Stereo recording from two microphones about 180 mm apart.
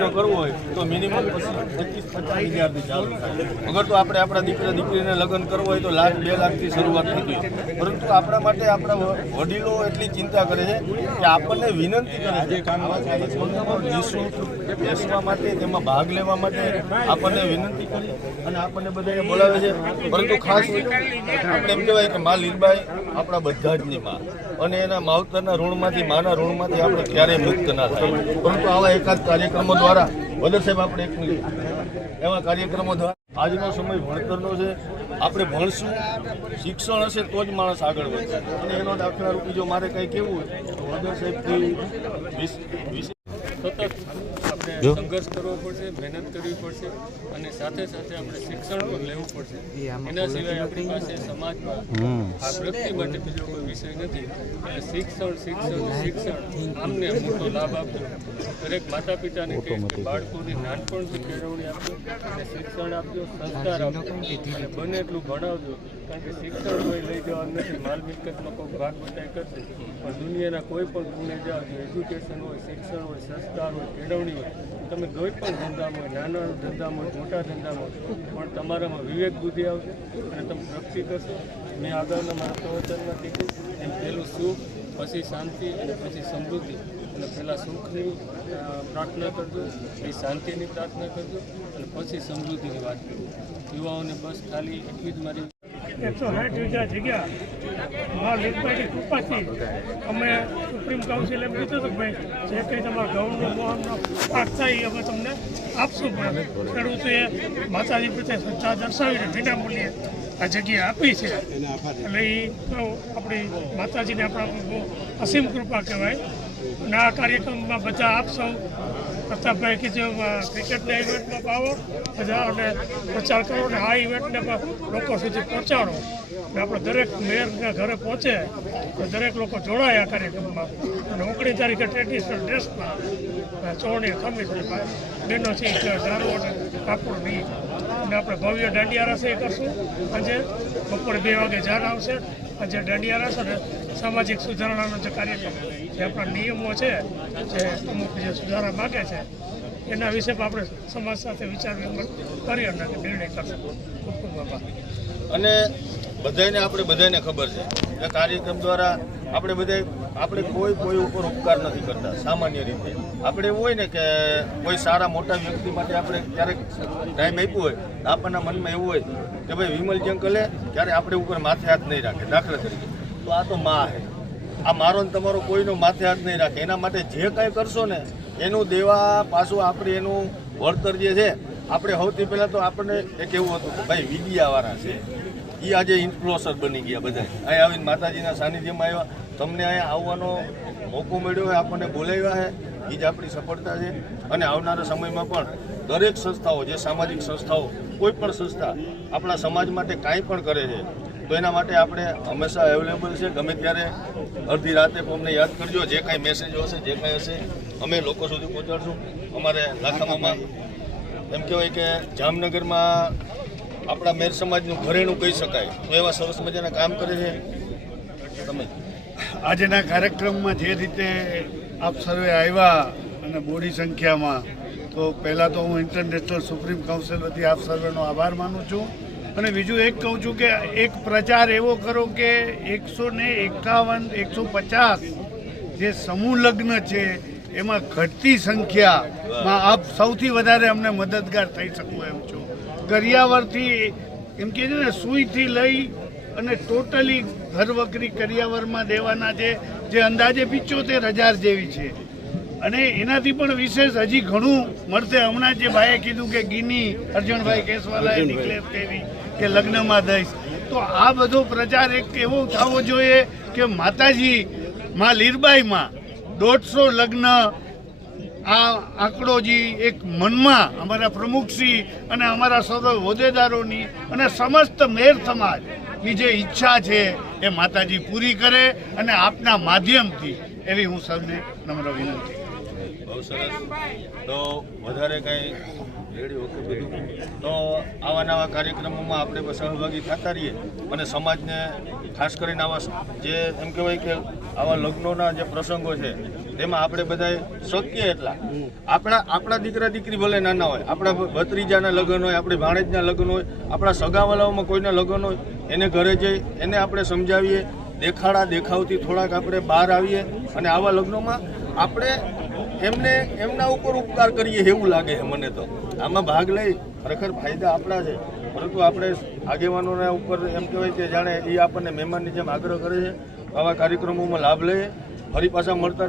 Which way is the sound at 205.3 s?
Centre (ahead or behind).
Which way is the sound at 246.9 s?
5° right (ahead or behind).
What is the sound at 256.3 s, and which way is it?
A man's voice, 5° right (ahead or behind).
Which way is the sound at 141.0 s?
5° right (ahead or behind).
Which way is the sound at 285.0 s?
10° left (ahead or behind).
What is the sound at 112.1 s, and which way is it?
Speech, 5° right (ahead or behind).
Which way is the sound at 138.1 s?
5° right (ahead or behind).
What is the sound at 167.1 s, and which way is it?
Speech, centre (ahead or behind).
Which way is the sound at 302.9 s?
5° left (ahead or behind).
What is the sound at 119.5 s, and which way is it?
Speech, 5° right (ahead or behind).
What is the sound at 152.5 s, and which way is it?
Speech, 5° right (ahead or behind).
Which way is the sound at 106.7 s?
5° right (ahead or behind).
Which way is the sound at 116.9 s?
5° right (ahead or behind).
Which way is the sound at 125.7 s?
10° right (ahead or behind).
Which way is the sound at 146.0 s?
5° right (ahead or behind).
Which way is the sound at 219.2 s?
10° right (ahead or behind).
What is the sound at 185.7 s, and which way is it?
Speech, centre (ahead or behind).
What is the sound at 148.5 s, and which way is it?
Speech, 5° right (ahead or behind).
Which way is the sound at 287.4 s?
10° left (ahead or behind).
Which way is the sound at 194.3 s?
5° left (ahead or behind).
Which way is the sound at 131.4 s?
5° right (ahead or behind).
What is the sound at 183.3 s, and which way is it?
A man's voice, 25° right (ahead or behind).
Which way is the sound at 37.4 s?
10° right (ahead or behind).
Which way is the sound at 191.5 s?
Centre (ahead or behind).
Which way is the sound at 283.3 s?
10° left (ahead or behind).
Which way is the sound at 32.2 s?
Centre (ahead or behind).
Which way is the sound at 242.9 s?
5° right (ahead or behind).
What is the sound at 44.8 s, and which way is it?
Speech, 5° left (ahead or behind).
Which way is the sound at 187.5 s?
5° left (ahead or behind).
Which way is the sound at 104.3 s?
5° right (ahead or behind).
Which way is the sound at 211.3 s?
10° left (ahead or behind).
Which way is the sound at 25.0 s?
5° right (ahead or behind).